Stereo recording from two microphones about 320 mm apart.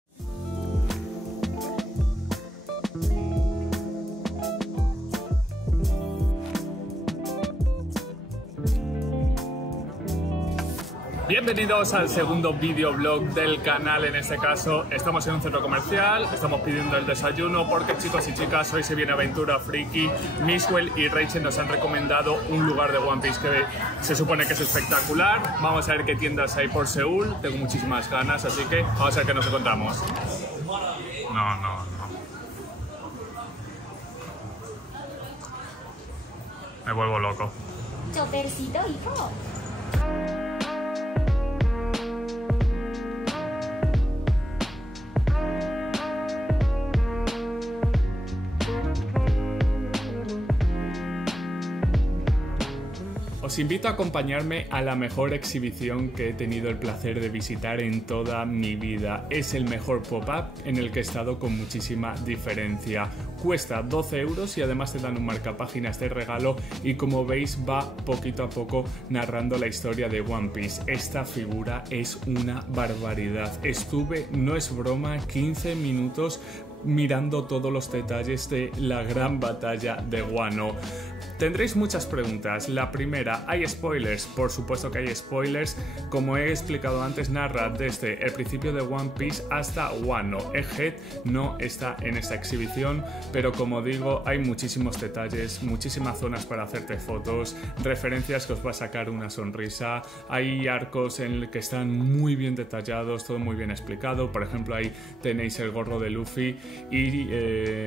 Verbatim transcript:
Bienvenidos al segundo videoblog del canal. En este caso estamos en un centro comercial, estamos pidiendo el desayuno porque, chicos y chicas, hoy se viene Aventura Friki. Mixwell y Rachel nos han recomendado un lugar de One Piece que se supone que es espectacular. Vamos a ver qué tiendas hay por Seúl, tengo muchísimas ganas, así que vamos a ver qué nos encontramos. No, no, no. Me vuelvo loco. Chopercito, hijo. Os invito a acompañarme a la mejor exhibición que he tenido el placer de visitar en toda mi vida. Es el mejor pop-up en el que he estado con muchísima diferencia. Cuesta doce euros y además te dan un marcapáginas de regalo y, como veis, va poquito a poco narrando la historia de One Piece. Esta figura es una barbaridad. Estuve, no es broma, quince minutos mirando todos los detalles de la gran batalla de Wano. Tendréis muchas preguntas. La primera, ¿hay spoilers? Por supuesto que hay spoilers. Como he explicado antes, narra desde el principio de One Piece hasta Wano. Egghead no está en esta exhibición, pero como digo, hay muchísimos detalles, muchísimas zonas para hacerte fotos, referencias que os va a sacar una sonrisa. Hay arcos en el que están muy bien detallados, todo muy bien explicado. Por ejemplo, ahí tenéis el gorro de Luffy y... Eh,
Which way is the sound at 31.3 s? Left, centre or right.
Centre.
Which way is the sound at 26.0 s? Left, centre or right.
Centre.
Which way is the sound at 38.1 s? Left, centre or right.
Left.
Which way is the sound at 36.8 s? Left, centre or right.
Centre.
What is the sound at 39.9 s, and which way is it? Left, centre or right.
Music, centre.